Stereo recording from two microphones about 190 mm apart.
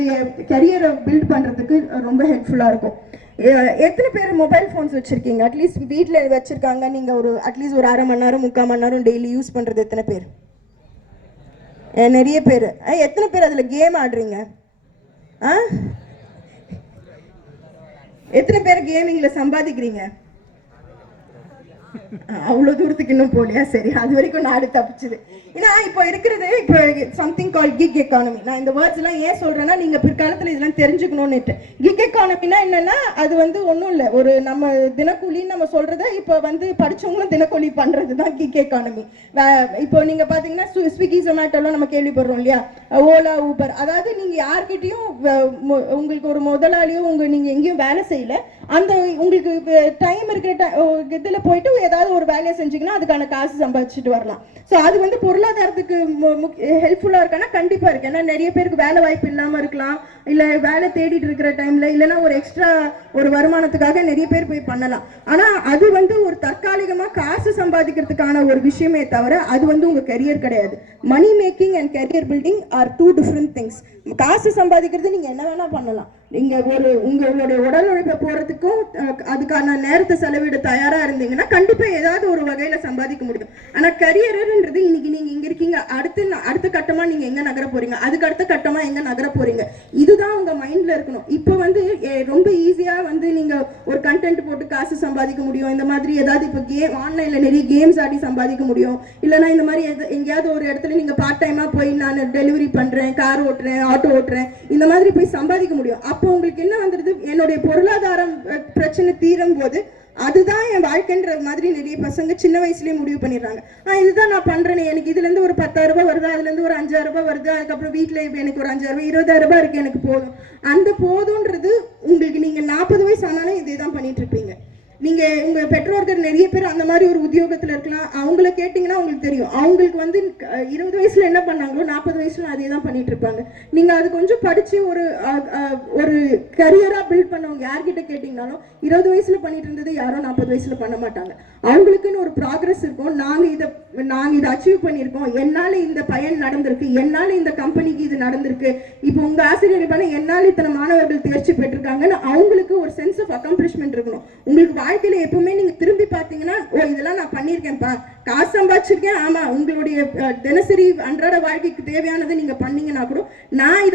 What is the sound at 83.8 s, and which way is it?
A man's voice, 90° right.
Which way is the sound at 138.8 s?
55° right (ahead or behind).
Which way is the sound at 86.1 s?
55° right (ahead or behind).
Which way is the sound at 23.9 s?
35° right (ahead or behind).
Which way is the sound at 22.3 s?
45° right (ahead or behind).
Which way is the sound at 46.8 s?
30° right (ahead or behind).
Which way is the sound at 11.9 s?
45° right (ahead or behind).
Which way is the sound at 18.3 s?
50° right (ahead or behind).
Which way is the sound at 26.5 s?
45° right (ahead or behind).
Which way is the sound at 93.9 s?
50° right (ahead or behind).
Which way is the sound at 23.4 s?
65° right (ahead or behind).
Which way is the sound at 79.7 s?
85° right.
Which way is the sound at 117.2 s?
55° right (ahead or behind).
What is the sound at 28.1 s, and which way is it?
A woman's voice, 25° right (ahead or behind).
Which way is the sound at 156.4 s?
50° right (ahead or behind).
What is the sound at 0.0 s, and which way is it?
A woman's voice, 60° right (ahead or behind).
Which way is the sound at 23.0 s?
65° right (ahead or behind).